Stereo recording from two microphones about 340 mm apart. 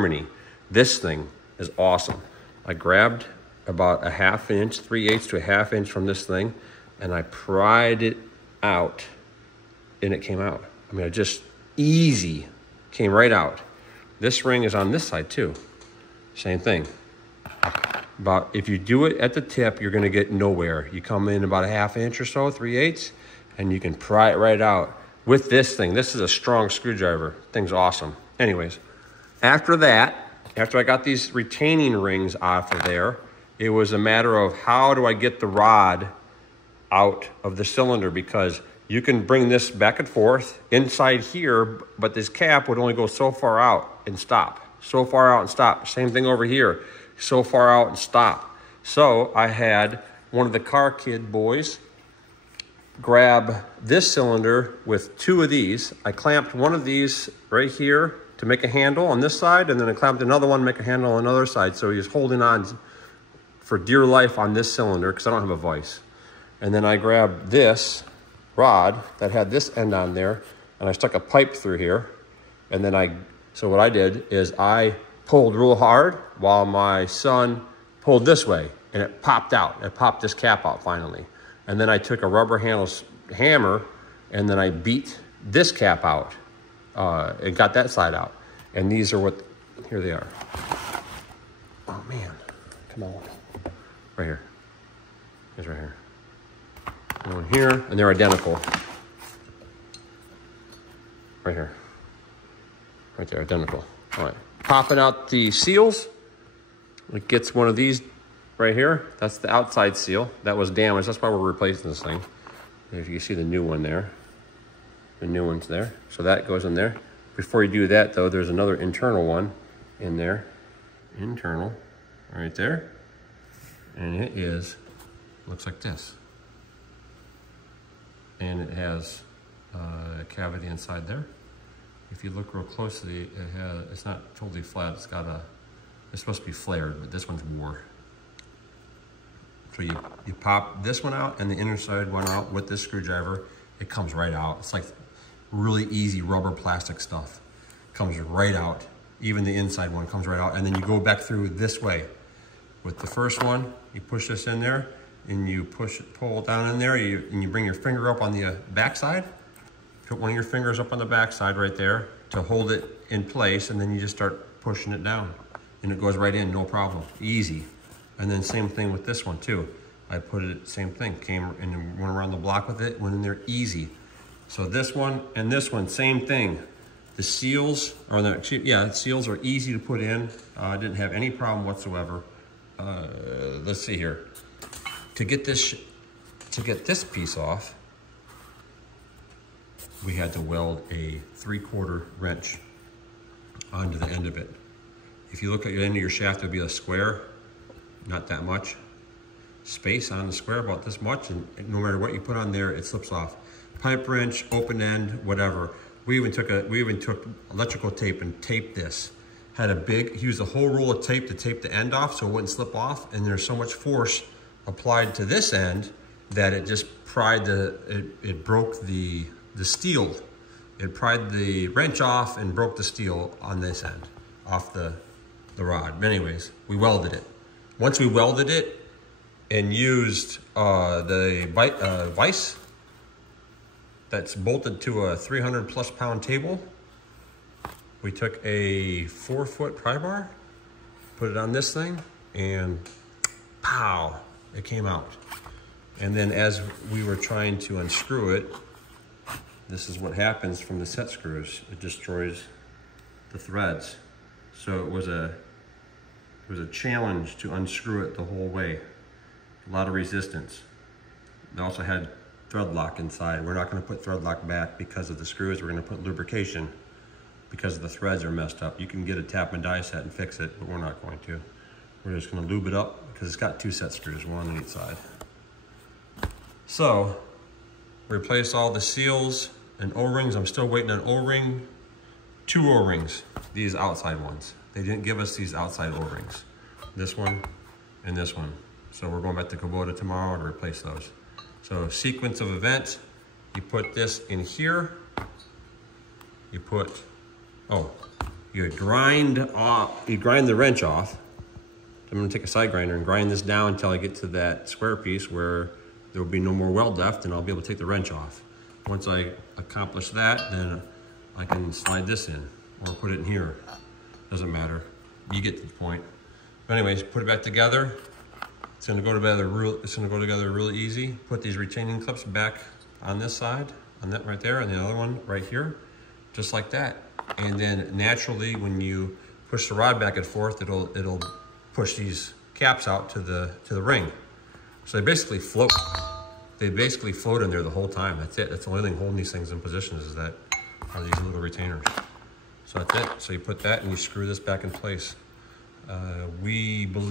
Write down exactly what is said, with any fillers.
Harmony. This thing is awesome. I grabbed about a half inch, three eighths to a half inch from this thing, and I pried it out, and it came out. I mean, it just easy, came right out. This ring is on this side too. Same thing. About, if you do it at the tip, you're gonna get nowhere. You come in about a half inch or so, three eighths, and you can pry it right out. With this thing, this is a strong screwdriver. Thing's awesome. Anyways, after that, after I got these retaining rings off of there, it was a matter of how do I get the rod out of the cylinder, because you can bring this back and forth inside here, but this cap would only go so far out and stop. So far out and stop. Same thing over here. So far out and stop. So I had one of the car kid boys grab this cylinder with two of these. I clamped one of these right here to make a handle on this side, and then I clamped another one to make a handle on the other side. So he's holding on for dear life on this cylinder because I don't have a vise. And then I grabbed this rod that had this end on there, and I stuck a pipe through here. And then I, so what I did is I pulled real hard while my son pulled this way, and it popped out. It popped this cap out finally. And then I took a rubber handle hammer, and then I beat this cap out uh, and got that side out. And these are what, here they are. Oh man, come on. Right here. It's right here. One here, and they're identical. Right here. Right there, identical. All right. Popping out the seals. It gets one of these right here. That's the outside seal. That was damaged. That's why we're replacing this thing. If you see the new one there. The new one's there. So that goes in there. Before you do that, though, there's another internal one in there. Internal. Right there. And it is, looks like this. And it has uh, a cavity inside there. If you look real closely, it has, it's not totally flat. It's got a, it's supposed to be flared, but this one's wore. So you, you pop this one out and the inner side one out with this screwdriver. It comes right out. It's like really easy rubber plastic stuff. Comes right out. Even the inside one comes right out. And then you go back through this way. With the first one, you push this in there and you push it, pull it down in there, you, and you bring your finger up on the uh, back side. Put one of your fingers up on the back side right there to hold it in place, and then you just start pushing it down. And it goes right in, no problem, easy. And then same thing with this one too. I put it, same thing, came and went around the block with it, went in there easy. So this one and this one, same thing. The seals, or the, yeah, the seals are easy to put in. I uh, didn't have any problem whatsoever. Uh, let's see here. To get this, to get this piece off, we had to weld a three-quarter wrench onto the end of it. If you look at the end of your shaft, there'll be a square, not that much space on the square, about this much, and no matter what you put on there, it slips off. Pipe wrench, open end, whatever. We even took a we even took electrical tape and taped this. Had a big, used a whole roll of tape to tape the end off so it wouldn't slip off, and there's so much force applied to this end that it just pried the it, it broke the the steel. It pried the wrench off and broke the steel on this end off the the rod. But anyways, we welded it. Once we welded it and used uh, the uh, vise that's bolted to a three hundred plus pound table, we took a four foot pry bar, put it on this thing, and pow, it came out. And then as we were trying to unscrew it, this is what happens from the set screws. It destroys the threads. So it was a, it was a challenge to unscrew it the whole way. A lot of resistance. It also had thread lock inside. We're not gonna put thread lock back because of the screws. We're gonna put lubrication because the threads are messed up. You can get a tap and die set and fix it, but we're not going to. We're just gonna lube it up because it's got two set screws, one on each side. So, replace all the seals and O-rings. I'm still waiting on O-ring, two O-rings, these outside ones. They didn't give us these outside O-rings. This one and this one. So we're going back to Kubota tomorrow to replace those. So sequence of events, you put this in here, you put, oh, you grind off, you grind the wrench off. I'm gonna take a side grinder and grind this down until I get to that square piece where there will be no more weld left and I'll be able to take the wrench off. Once I accomplish that, then I can slide this in or put it in here. Doesn't matter, you get to the point. But anyways, put it back together. It's gonna go together real, it's gonna go together really easy. Put these retaining clips back on this side, on that right there, and the other one right here, just like that. And then naturally, when you push the rod back and forth, it'll it'll push these caps out to the to the ring. So they basically float. They basically float in there the whole time. That's it. That's the only thing holding these things in position is that are these little retainers. So that's it. So you put that and you screw this back in place. Uh, we believe.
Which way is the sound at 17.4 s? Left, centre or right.
Centre.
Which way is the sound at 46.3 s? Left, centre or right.
Centre.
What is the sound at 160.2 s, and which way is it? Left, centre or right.
Speech, centre.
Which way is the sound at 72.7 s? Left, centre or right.
Centre.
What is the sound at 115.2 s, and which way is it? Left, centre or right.
Speech, centre.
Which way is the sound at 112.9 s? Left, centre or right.
Centre.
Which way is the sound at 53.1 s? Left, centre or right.
Centre.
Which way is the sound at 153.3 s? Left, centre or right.
Centre.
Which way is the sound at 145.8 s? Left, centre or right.
Centre.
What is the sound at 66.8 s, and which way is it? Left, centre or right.
Speech, centre.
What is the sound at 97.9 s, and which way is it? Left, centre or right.
Speech, centre.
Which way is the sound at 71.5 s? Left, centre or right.
Left.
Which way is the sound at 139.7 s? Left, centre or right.
Centre.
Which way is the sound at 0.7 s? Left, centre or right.
Centre.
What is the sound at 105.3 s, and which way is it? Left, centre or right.
Speech, centre.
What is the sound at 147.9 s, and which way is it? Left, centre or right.
A man's voice, centre.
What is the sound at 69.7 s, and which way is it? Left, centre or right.
A man's voice, centre.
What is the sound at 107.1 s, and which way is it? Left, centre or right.
Speech, centre.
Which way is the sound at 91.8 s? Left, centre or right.
Centre.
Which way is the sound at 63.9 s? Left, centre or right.
Centre.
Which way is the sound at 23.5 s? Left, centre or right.
Centre.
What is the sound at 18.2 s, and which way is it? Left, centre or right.
Speech, centre.